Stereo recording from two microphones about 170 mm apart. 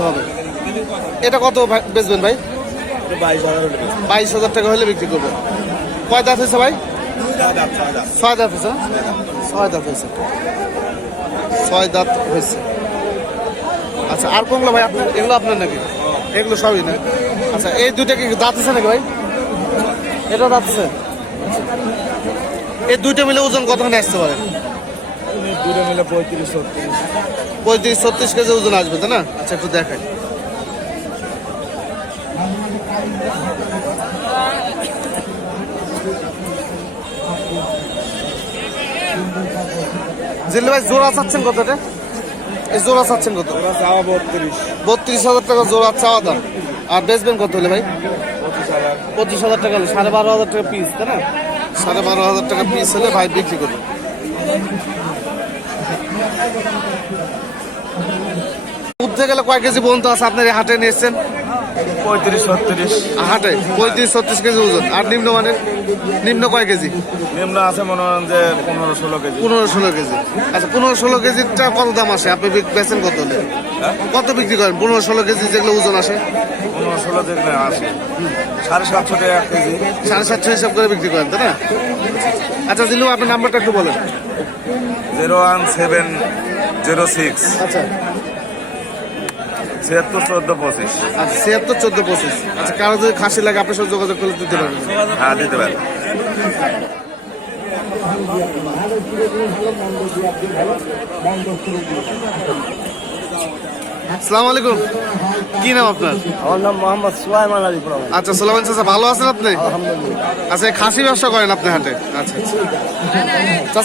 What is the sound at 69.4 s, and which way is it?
A man's voice, 10° left (ahead or behind).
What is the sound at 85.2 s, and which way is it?
A man's voice, 20° left (ahead or behind).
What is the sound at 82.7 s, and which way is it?
A man's voice, 10° left (ahead or behind).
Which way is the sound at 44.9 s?
Centre (ahead or behind).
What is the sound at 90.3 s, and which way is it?
Speech, 10° right (ahead or behind).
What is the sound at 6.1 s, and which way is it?
Speech, 5° left (ahead or behind).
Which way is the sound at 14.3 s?
10° left (ahead or behind).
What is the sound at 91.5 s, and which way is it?
A man's voice, centre (ahead or behind).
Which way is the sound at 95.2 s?
Centre (ahead or behind).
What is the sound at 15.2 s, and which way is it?
Speech, 5° right (ahead or behind).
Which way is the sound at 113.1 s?
70° left (ahead or behind).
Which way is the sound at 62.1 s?
10° left (ahead or behind).